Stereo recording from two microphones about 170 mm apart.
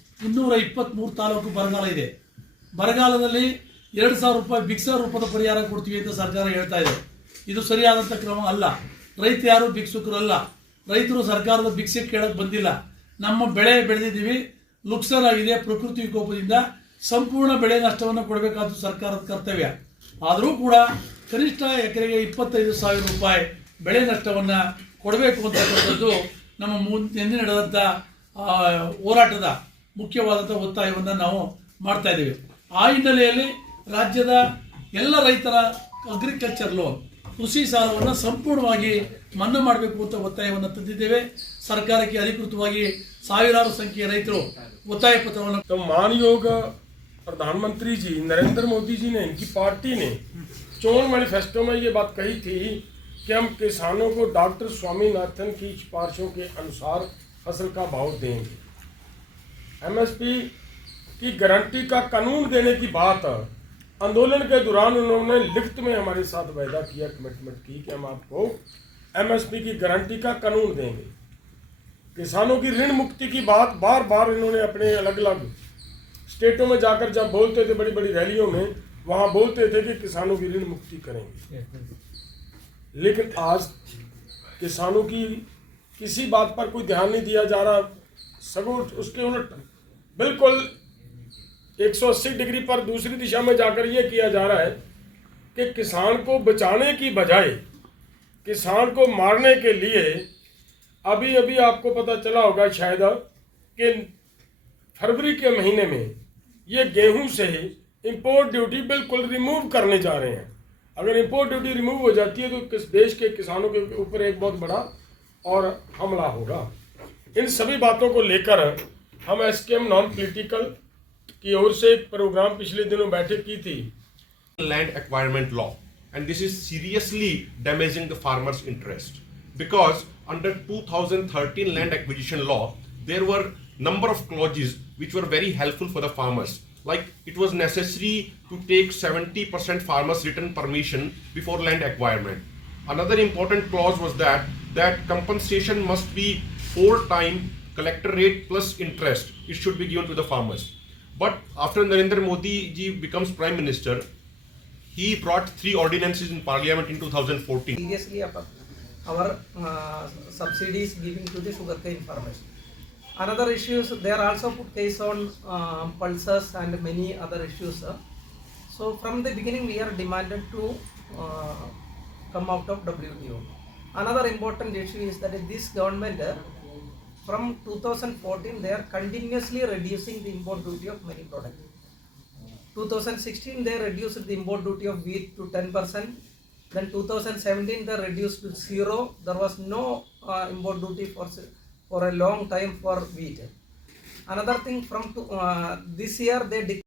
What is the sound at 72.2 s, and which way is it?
Speech, 15° left (ahead or behind).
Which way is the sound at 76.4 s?
20° left (ahead or behind).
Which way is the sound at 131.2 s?
10° right (ahead or behind).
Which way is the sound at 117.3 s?
20° left (ahead or behind).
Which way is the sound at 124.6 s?
10° right (ahead or behind).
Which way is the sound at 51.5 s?
15° left (ahead or behind).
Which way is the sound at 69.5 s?
25° left (ahead or behind).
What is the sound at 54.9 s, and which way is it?
Speech, 15° left (ahead or behind).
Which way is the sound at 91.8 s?
20° left (ahead or behind).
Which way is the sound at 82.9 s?
15° left (ahead or behind).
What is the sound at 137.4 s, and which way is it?
A man's voice, 10° right (ahead or behind).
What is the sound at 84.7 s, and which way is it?
Speech, 20° left (ahead or behind).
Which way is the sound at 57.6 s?
20° left (ahead or behind).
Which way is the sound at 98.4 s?
10° left (ahead or behind).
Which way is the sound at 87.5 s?
20° left (ahead or behind).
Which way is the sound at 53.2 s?
15° left (ahead or behind).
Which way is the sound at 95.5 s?
20° left (ahead or behind).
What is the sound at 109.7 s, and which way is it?
A man's voice, 15° left (ahead or behind).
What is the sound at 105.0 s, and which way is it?
A man's voice, 15° left (ahead or behind).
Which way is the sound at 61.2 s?
20° left (ahead or behind).